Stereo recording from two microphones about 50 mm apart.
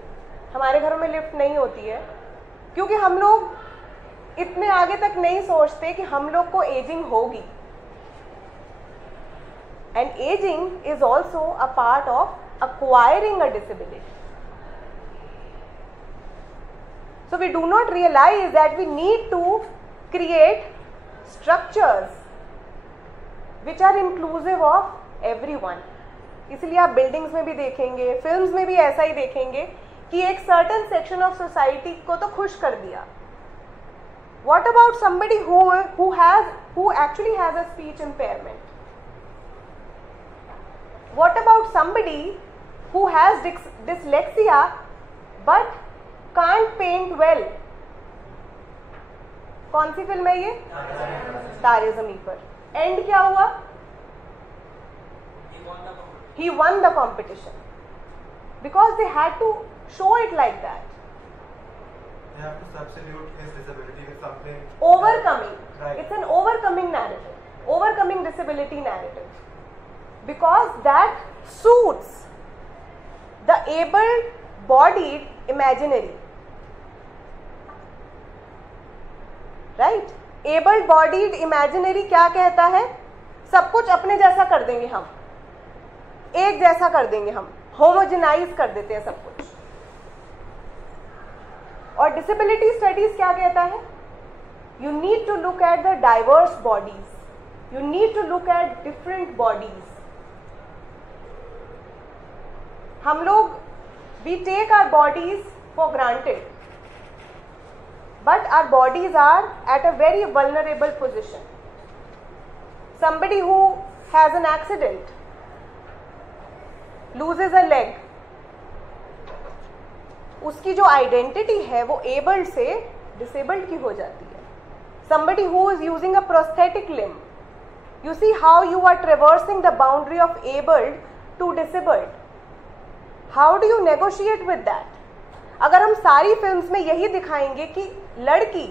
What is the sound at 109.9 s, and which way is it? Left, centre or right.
Speech, centre.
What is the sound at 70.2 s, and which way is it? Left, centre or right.
A woman's voice, right.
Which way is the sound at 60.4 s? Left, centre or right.
Centre.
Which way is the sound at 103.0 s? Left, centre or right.
Centre.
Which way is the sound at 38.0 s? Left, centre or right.
Right.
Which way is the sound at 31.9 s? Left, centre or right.
Centre.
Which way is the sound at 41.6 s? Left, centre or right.
Centre.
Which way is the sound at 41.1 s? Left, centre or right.
Right.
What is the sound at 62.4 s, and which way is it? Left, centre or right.
A woman's voice, right.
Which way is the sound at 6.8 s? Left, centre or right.
Centre.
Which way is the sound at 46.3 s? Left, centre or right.
Centre.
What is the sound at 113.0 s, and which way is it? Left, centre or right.
A woman's voice, centre.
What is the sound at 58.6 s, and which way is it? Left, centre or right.
A woman's voice, centre.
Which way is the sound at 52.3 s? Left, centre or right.
Right.